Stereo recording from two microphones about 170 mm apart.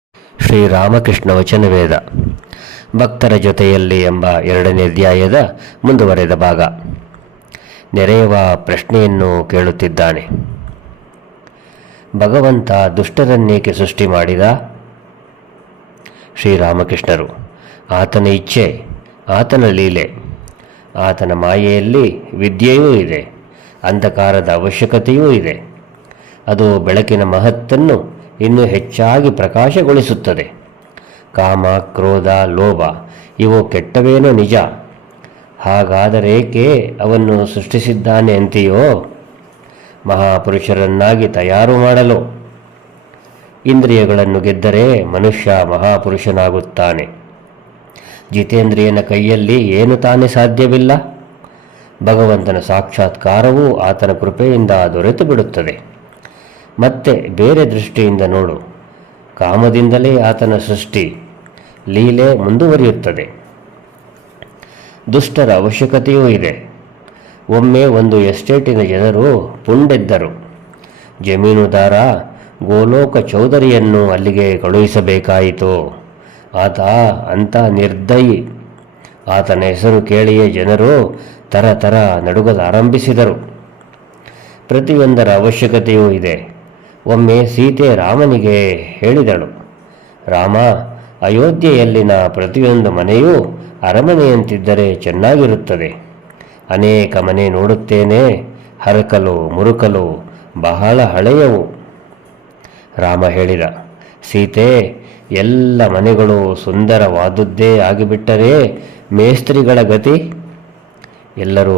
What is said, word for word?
ಶ್ರೀರಾಮಕೃಷ್ಣ ವಚನವೇದ ಭಕ್ತರ ಜೊತೆಯಲ್ಲಿ ಎಂಬ ಎರಡನೇ ಅಧ್ಯಾಯದ ಮುಂದುವರೆದ ಭಾಗ. ನೆರೆಯವ ಪ್ರಶ್ನೆಯನ್ನು ಕೇಳುತ್ತಿದ್ದಾನೆ. ಭಗವಂತ ದುಷ್ಟರನ್ನೇಕೆ ಸೃಷ್ಟಿ ಮಾಡಿದ? ಶ್ರೀರಾಮಕೃಷ್ಣರು: ಆತನ ಇಚ್ಛೆ, ಆತನ ಲೀಲೆ. ಆತನ ಮಾಯೆಯಲ್ಲಿ ವಿದ್ಯೆಯೂ ಇದೆ, ಅಂಧಕಾರದ ಅವಶ್ಯಕತೆಯೂ ಇದೆ. ಅದು ಬೆಳಕಿನ ಮಹತ್ತನ್ನು ಇನ್ನೂ ಹೆಚ್ಚಾಗಿ ಪ್ರಕಾಶಗೊಳಿಸುತ್ತದೆ. ಕಾಮ, ಕ್ರೋಧ, ಲೋಭ ಇವು ಕೆಟ್ಟವೇನೋ ನಿಜ. ಹಾಗಾದರೇಕೆ ಅವನ್ನು ಸೃಷ್ಟಿಸಿದ್ದಾನೆ ಅಂತೆಯೋ? ಮಹಾಪುರುಷರನ್ನಾಗಿ ತಯಾರು ಮಾಡಲು. ಇಂದ್ರಿಯಗಳನ್ನು ಗೆದ್ದರೆ ಮನುಷ್ಯ ಮಹಾಪುರುಷನಾಗುತ್ತಾನೆ. ಜಿತೇಂದ್ರಿಯನ ಕೈಯಲ್ಲಿ ಏನು ತಾನೇ ಸಾಧ್ಯವಿಲ್ಲ. ಭಗವಂತನ ಸಾಕ್ಷಾತ್ಕಾರವೂ ಆತನ ಕೃಪೆಯಿಂದ ದೊರೆತು ಬಿಡುತ್ತದೆ. ಮತ್ತೆ ಬೇರೆ ದೃಷ್ಟಿಯಿಂದ ನೋಡು. ಕಾಮದಿಂದಲೇ ಆತನ ಸೃಷ್ಟಿ ಲೀಲೆ ಮುಂದುವರಿಯುತ್ತದೆ. ದುಷ್ಟರ ಅವಶ್ಯಕತೆಯೂ ಇದೆ. ಒಮ್ಮೆ ಒಂದು ಎಸ್ಟೇಟಿನ ಜನರು ಪುಂಡೆದ್ದರು. ಜಮೀನುದಾರ ಗೋಲೋಕ ಚೌಧರಿಯನ್ನು ಅಲ್ಲಿಗೆ ಕಳುಹಿಸಬೇಕಾಯಿತು. ಆತ ಅಂಥ ನಿರ್ದಯಿ. ಆತನ ಹೆಸರು ಕೇಳಿಯೇ ಜನರು ತರ ತರ ನಡುಗಲಾರಂಭಿಸಿದರು. ಪ್ರತಿಯೊಂದರ ಅವಶ್ಯಕತೆಯೂ ಇದೆ. ಒಮ್ಮೆ ಸೀತೆ ರಾಮನಿಗೆ ಹೇಳಿದಳು, ರಾಮ, ಅಯೋಧ್ಯೆಯಲ್ಲಿನ ಪ್ರತಿಯೊಂದು ಮನೆಯೂ ಅರಮನೆಯಂತಿದ್ದರೆ ಚೆನ್ನಾಗಿರುತ್ತದೆ. ಅನೇಕ ಮನೆ ನೋಡುತ್ತೇನೆ, ಹರಕಲು ಮುರುಕಲು ಬಹಳ ಹಳೆಯವು. ರಾಮ ಹೇಳಿದ, ಸೀತೆ, ಎಲ್ಲ ಮನೆಗಳು ಸುಂದರವಾದುದ್ದೇ ಆಗಿಬಿಟ್ಟರೆ ಮೇಸ್ತ್ರಿಗಳ ಗತಿ? ಎಲ್ಲರೂ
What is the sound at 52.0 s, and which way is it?
A man's voice, 45° right (ahead or behind).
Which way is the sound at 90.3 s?
55° right (ahead or behind).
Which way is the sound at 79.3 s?
55° right (ahead or behind).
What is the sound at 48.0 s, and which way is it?
A man's voice, 50° right (ahead or behind).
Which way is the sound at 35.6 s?
55° right (ahead or behind).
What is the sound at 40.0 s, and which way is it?
A man's voice, 50° right (ahead or behind).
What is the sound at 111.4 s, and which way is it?
Speech, 55° right (ahead or behind).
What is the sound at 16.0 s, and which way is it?
A man's voice, 50° right (ahead or behind).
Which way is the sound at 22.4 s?
55° right (ahead or behind).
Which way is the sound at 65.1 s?
45° right (ahead or behind).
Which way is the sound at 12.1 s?
50° right (ahead or behind).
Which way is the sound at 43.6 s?
50° right (ahead or behind).